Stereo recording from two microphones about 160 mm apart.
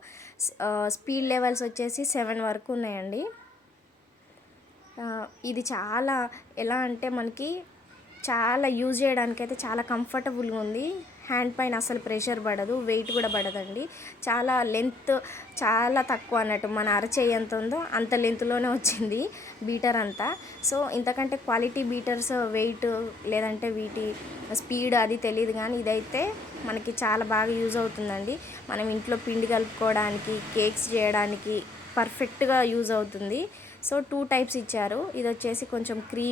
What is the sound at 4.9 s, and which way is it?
A woman's voice, 20° left (ahead or behind).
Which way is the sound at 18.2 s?
15° left (ahead or behind).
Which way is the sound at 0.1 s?
15° left (ahead or behind).